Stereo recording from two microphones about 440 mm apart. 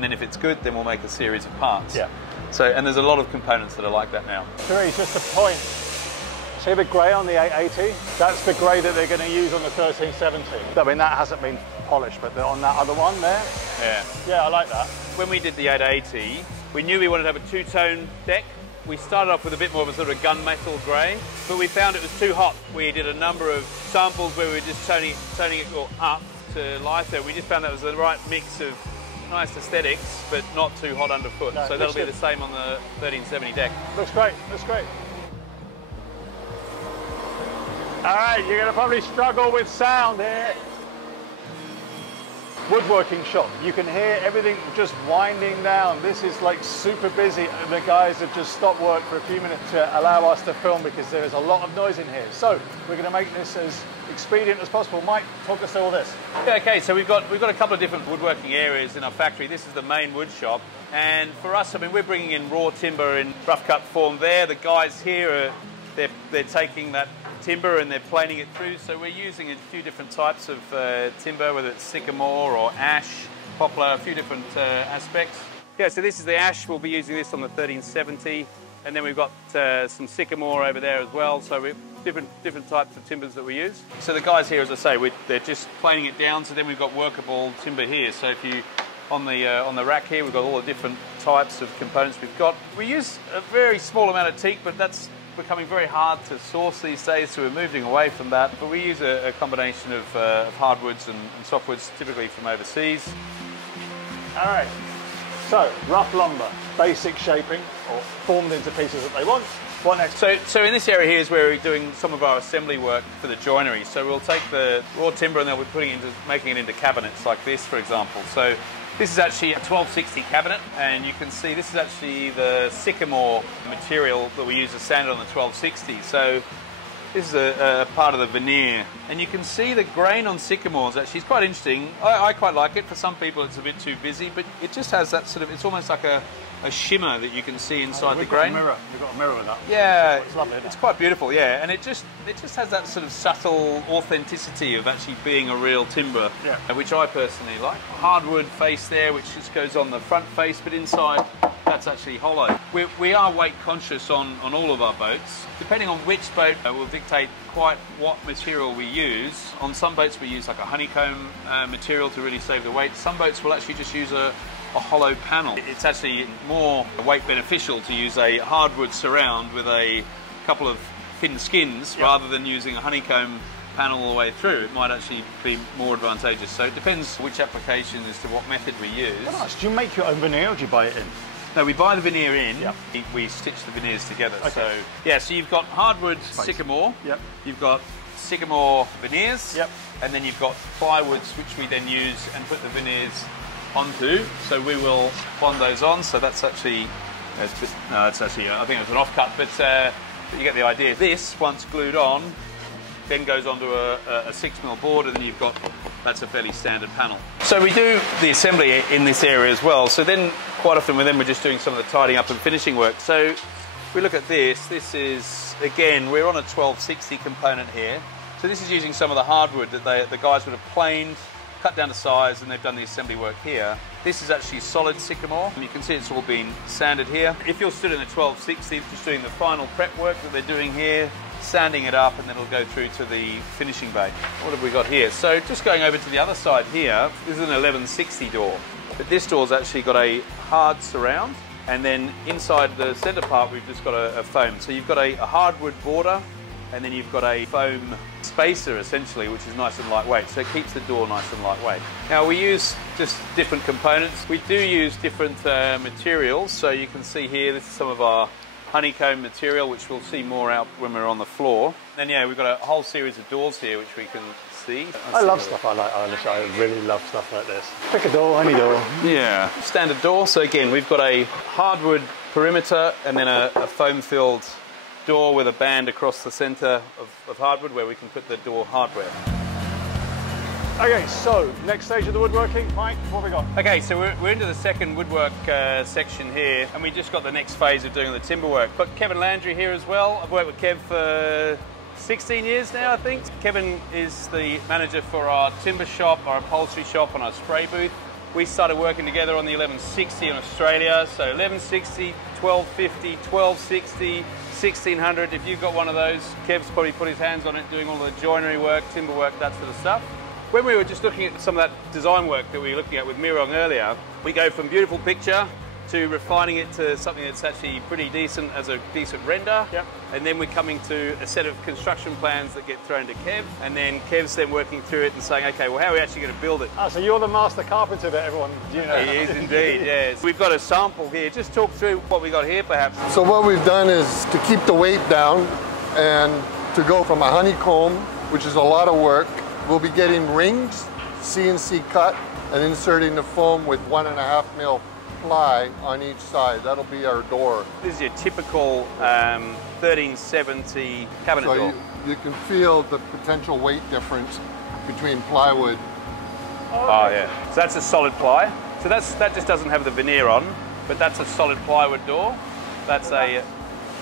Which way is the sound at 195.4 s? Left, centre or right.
Left.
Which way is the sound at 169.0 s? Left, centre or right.
Left.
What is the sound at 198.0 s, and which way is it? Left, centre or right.
Speech, left.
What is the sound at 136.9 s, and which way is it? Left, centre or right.
Speech, left.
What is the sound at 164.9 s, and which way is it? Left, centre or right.
Speech, left.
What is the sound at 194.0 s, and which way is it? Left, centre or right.
Speech, left.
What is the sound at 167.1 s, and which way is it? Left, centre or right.
Speech, left.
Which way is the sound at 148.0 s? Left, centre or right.
Left.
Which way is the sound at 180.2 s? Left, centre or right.
Right.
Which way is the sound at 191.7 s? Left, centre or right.
Left.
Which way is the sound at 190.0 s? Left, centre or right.
Left.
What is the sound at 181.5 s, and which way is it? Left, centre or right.
Speech, left.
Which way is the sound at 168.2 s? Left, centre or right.
Left.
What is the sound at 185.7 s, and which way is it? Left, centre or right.
Speech, left.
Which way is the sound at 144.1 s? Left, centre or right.
Left.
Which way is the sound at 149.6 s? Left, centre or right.
Left.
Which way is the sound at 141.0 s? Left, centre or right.
Left.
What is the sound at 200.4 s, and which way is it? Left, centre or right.
Speech, left.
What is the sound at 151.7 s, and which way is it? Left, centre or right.
Speech, left.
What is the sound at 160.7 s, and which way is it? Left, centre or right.
Speech, left.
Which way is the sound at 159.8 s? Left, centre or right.
Left.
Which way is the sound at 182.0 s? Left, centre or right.
Left.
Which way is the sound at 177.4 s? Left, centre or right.
Left.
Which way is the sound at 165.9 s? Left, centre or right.
Left.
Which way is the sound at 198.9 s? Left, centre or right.
Left.